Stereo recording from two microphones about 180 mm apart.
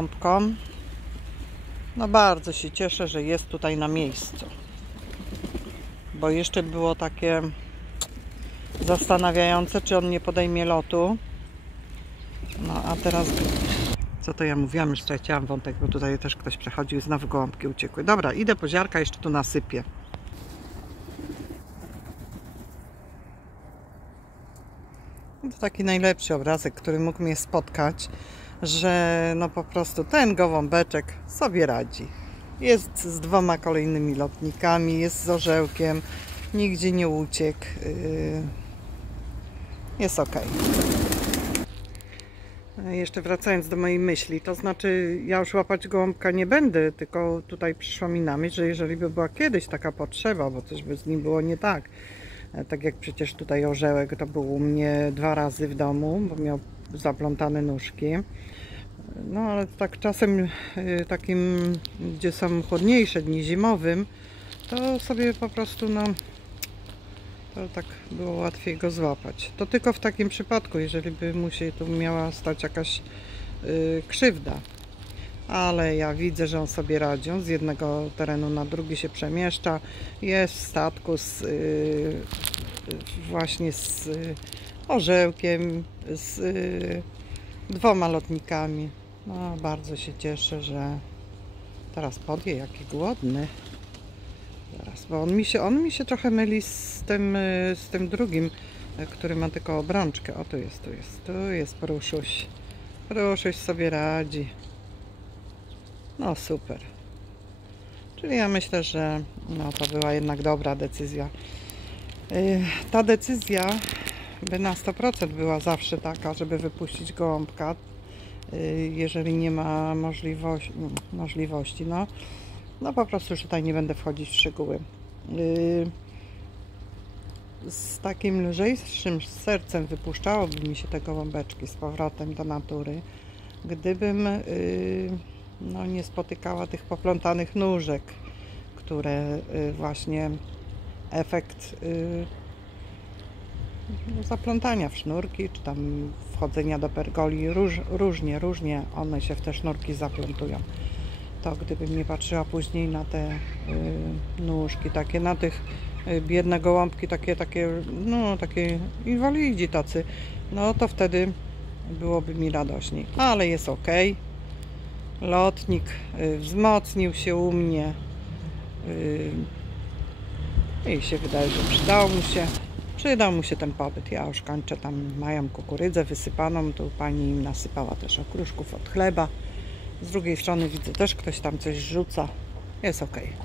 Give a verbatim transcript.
No bardzo się cieszę, że jest tutaj na miejscu. Bo jeszcze było takie zastanawiające, czy on nie podejmie lotu. No a teraz... Co to ja mówiłam? Już straciłam wątek, bo tutaj też ktoś przechodził i znowu gołąbki uciekły. Dobra, idę po ziarka, jeszcze tu nasypię. To taki najlepszy obrazek, który mógł mnie spotkać, że no po prostu ten gołąbeczek sobie radzi. Jest z dwoma kolejnymi lotnikami, jest z orzełkiem, nigdzie nie uciekł. Jest ok. Jeszcze wracając do mojej myśli, to znaczy ja już łapać gołąbka nie będę, tylko tutaj przyszła mi na myśl, że jeżeli by była kiedyś taka potrzeba, bo coś by z nim było nie tak, tak jak przecież tutaj orzełek to był u mnie dwa razy w domu, bo miał zaplątane nóżki. No ale tak czasem takim, gdzie są chłodniejsze dni, zimowym, to sobie po prostu no to tak było łatwiej go złapać. To tylko w takim przypadku, jeżeli by mu się tu miała stać jakaś yy, krzywda. Ale ja widzę, że on sobie radzi. On z jednego terenu na drugi się przemieszcza. Jest w statku z, yy, właśnie z yy, orzełkiem, z yy, dwoma lotnikami. No, bardzo się cieszę, że teraz podje, jaki głodny. Zaraz, bo on mi się, on mi się trochę myli z tym, z tym drugim, który ma tylko obrączkę. O, tu jest, tu jest, tu jest Pruszuś. Pruszuś sobie radzi. No super. Czyli ja myślę, że no, to była jednak dobra decyzja. Yy, ta decyzja by na sto procent była zawsze taka, żeby wypuścić gołąbka, yy, jeżeli nie ma możliwości, no, możliwości no. No po prostu już tutaj nie będę wchodzić w szczegóły. Yy, z takim lżejszym sercem wypuszczałoby mi się te gołąbeczki z powrotem do natury, gdybym yy, no, nie spotykała tych poplątanych nóżek, które yy, właśnie efekt yy, no, zaplątania w sznurki, czy tam wchodzenia do pergoli, róż, różnie, różnie one się w te sznurki zaplątują. To gdybym nie patrzyła później na te y, nóżki, takie na tych y, biedne gołąbki, takie, takie, no takie inwalidzi tacy, no to wtedy byłoby mi radośniej. Ale jest ok. Lotnik y, wzmocnił się u mnie y, i się wydaje, że przydał mu się, przydał mu się ten pobyt. Ja już kończę, tam mają kukurydzę wysypaną, tu pani im nasypała też okruszków od chleba. Z drugiej strony widzę, też ktoś tam coś rzuca. Jest ok.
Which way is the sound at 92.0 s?
5° left (ahead or behind).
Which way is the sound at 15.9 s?
5° left (ahead or behind).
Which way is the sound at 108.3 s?
10° left (ahead or behind).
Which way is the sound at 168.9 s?
10° left (ahead or behind).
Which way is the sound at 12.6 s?
10° left (ahead or behind).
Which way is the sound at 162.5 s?
10° left (ahead or behind).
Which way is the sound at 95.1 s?
Centre (ahead or behind).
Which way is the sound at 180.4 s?
10° left (ahead or behind).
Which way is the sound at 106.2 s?
Centre (ahead or behind).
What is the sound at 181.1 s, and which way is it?
Speech, 65° left (ahead or behind).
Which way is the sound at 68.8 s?
5° left (ahead or behind).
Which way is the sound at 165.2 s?
10° left (ahead or behind).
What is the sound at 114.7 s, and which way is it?
Speech, 5° left (ahead or behind).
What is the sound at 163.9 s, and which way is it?
Speech, 60° left (ahead or behind).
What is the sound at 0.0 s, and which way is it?
Speech, 10° left (ahead or behind).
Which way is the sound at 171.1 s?
Centre (ahead or behind).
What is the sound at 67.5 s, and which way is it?
Speech, centre (ahead or behind).